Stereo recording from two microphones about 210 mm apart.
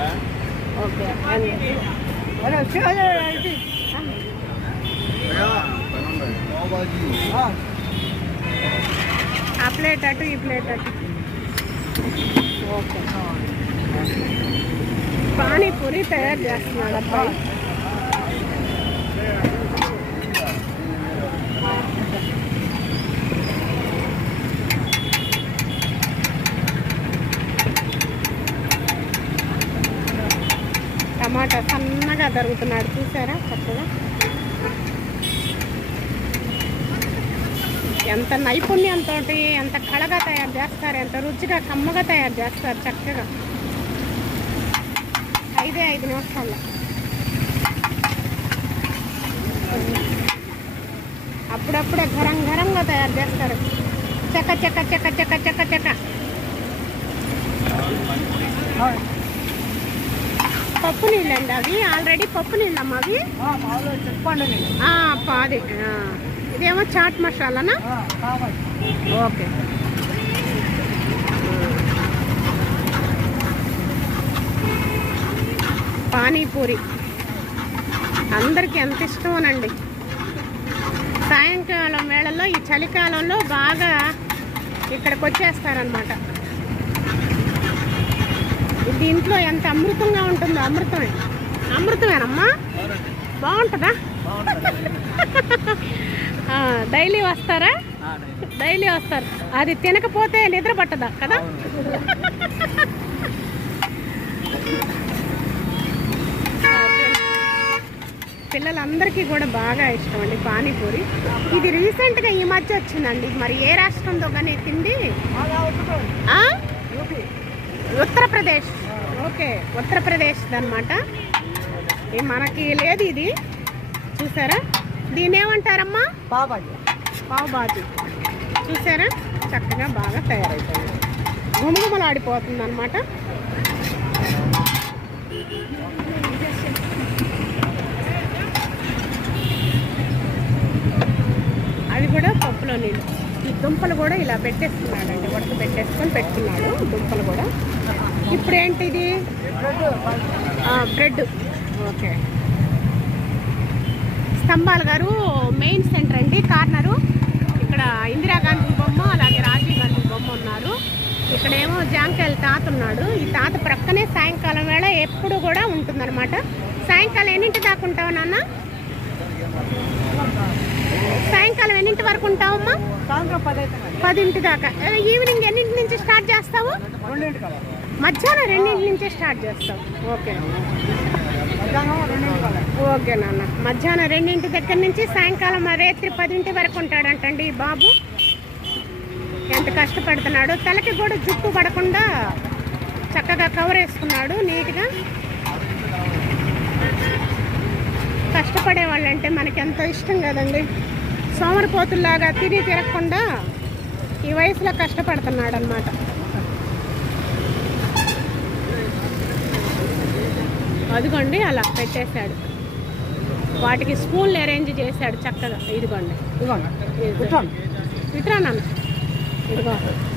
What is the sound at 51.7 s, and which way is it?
Speech, 10° right (ahead or behind).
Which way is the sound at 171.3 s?
10° right (ahead or behind).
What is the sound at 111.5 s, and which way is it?
Speech, 15° right (ahead or behind).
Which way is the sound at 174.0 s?
10° right (ahead or behind).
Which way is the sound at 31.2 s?
10° right (ahead or behind).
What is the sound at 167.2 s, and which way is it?
Speech, 10° right (ahead or behind).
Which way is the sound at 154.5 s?
15° right (ahead or behind).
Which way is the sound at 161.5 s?
5° right (ahead or behind).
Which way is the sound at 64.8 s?
20° right (ahead or behind).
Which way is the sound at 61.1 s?
15° right (ahead or behind).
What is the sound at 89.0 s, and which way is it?
Speech, 15° right (ahead or behind).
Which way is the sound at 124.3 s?
15° right (ahead or behind).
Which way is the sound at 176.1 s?
15° right (ahead or behind).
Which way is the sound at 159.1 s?
5° right (ahead or behind).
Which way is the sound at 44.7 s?
25° right (ahead or behind).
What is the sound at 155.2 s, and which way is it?
Speech, 25° right (ahead or behind).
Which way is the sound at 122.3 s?
10° right (ahead or behind).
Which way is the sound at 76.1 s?
15° right (ahead or behind).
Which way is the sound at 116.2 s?
20° right (ahead or behind).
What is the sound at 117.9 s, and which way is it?
Speech, 10° right (ahead or behind).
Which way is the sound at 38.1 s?
15° right (ahead or behind).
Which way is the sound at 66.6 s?
15° right (ahead or behind).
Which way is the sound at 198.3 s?
5° right (ahead or behind).